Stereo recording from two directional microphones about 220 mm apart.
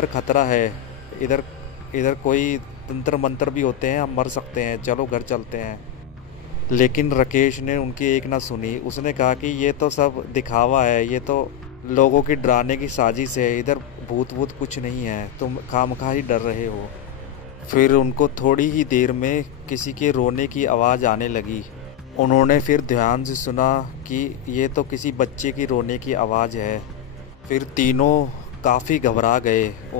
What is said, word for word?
खतरा है, इधर इधर कोई तंत्र मंत्र भी होते हैं, हम मर सकते हैं, चलो घर चलते हैं। लेकिन राकेश ने उनकी एक ना सुनी। उसने कहा कि ये तो सब दिखावा है, ये तो लोगों की डराने की साजिश है, इधर भूत वूत कुछ नहीं है, तुम खामखा ही डर रहे हो। फिर उनको थोड़ी ही देर में किसी के रोने की आवाज़ आने लगी। उन्होंने फिर ध्यान से सुना कि ये तो किसी बच्चे की रोने की आवाज़ है। फिर तीनों काफ़ी घबरा गए।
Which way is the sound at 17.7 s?
40° left (ahead or behind).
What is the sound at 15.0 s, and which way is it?
Speech, 35° left (ahead or behind).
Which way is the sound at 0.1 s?
35° left (ahead or behind).